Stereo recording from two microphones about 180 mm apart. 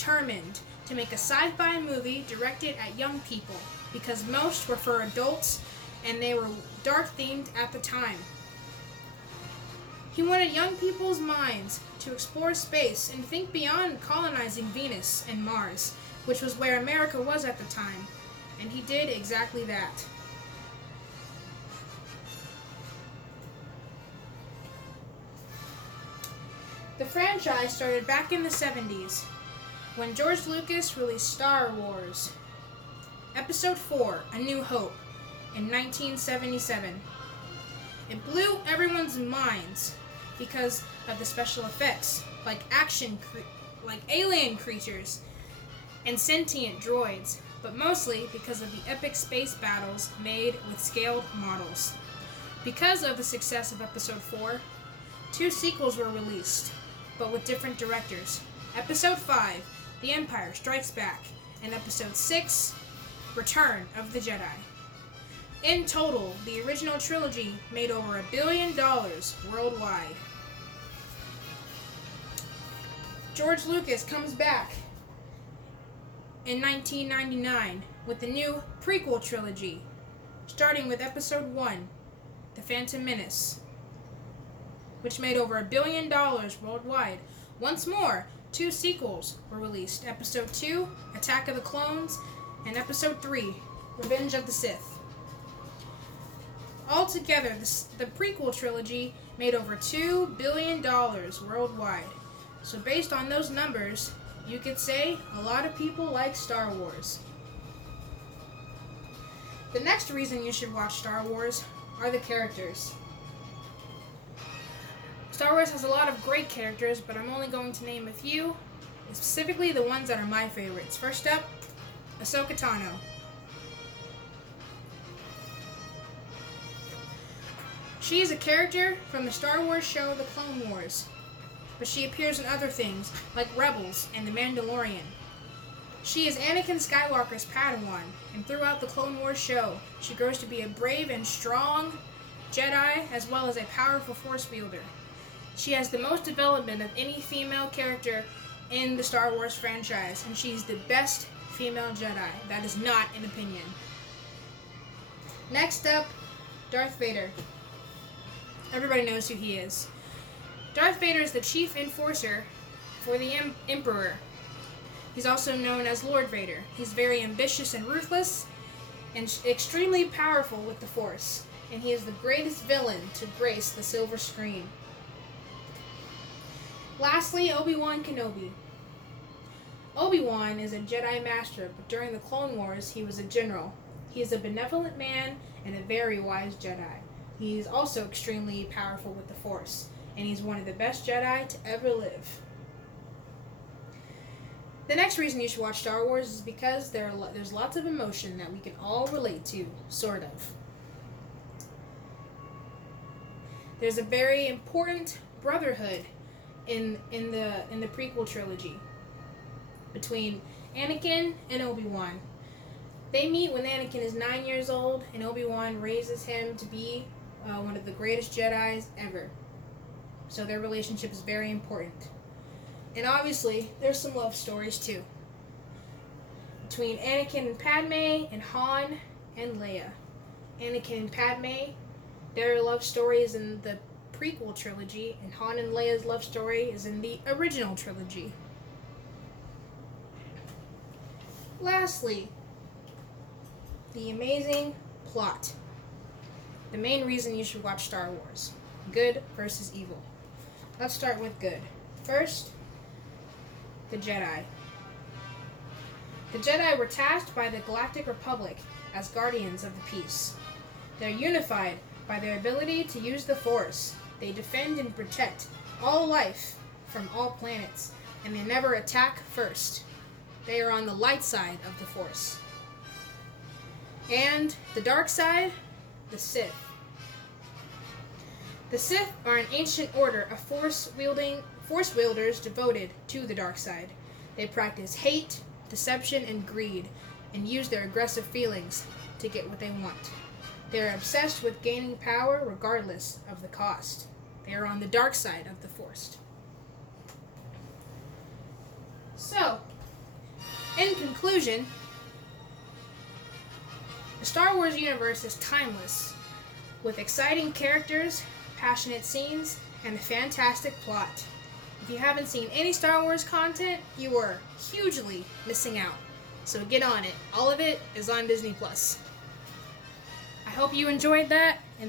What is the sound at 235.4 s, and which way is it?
Speech, 60° left (ahead or behind).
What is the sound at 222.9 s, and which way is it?
A woman's voice, 60° left (ahead or behind).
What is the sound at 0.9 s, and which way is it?
A woman's voice, 60° left (ahead or behind).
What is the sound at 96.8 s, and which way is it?
A woman's voice, 60° left (ahead or behind).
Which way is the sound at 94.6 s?
60° left (ahead or behind).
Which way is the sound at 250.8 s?
60° left (ahead or behind).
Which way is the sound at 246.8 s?
60° left (ahead or behind).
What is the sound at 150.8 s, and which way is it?
A woman's voice, 60° left (ahead or behind).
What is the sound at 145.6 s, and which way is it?
A woman's voice, 60° left (ahead or behind).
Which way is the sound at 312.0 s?
55° left (ahead or behind).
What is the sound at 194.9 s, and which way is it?
Speech, 60° left (ahead or behind).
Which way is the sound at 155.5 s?
65° left (ahead or behind).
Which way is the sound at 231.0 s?
60° left (ahead or behind).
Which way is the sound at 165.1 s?
60° left (ahead or behind).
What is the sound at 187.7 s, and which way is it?
Speech, 65° left (ahead or behind).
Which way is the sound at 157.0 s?
60° left (ahead or behind).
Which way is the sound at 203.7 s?
65° left (ahead or behind).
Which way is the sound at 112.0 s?
65° left (ahead or behind).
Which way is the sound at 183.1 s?
65° left (ahead or behind).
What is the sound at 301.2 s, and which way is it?
A woman's voice, 60° left (ahead or behind).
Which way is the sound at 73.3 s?
55° left (ahead or behind).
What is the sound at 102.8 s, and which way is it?
A woman's voice, 60° left (ahead or behind).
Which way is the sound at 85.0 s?
60° left (ahead or behind).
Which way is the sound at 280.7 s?
55° left (ahead or behind).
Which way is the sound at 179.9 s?
65° left (ahead or behind).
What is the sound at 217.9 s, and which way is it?
A woman's voice, 65° left (ahead or behind).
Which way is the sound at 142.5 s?
60° left (ahead or behind).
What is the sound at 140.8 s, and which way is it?
A woman's voice, 60° left (ahead or behind).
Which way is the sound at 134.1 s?
60° left (ahead or behind).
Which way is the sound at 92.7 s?
60° left (ahead or behind).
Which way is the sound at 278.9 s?
55° left (ahead or behind).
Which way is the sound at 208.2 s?
65° left (ahead or behind).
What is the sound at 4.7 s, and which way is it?
Speech, 50° left (ahead or behind).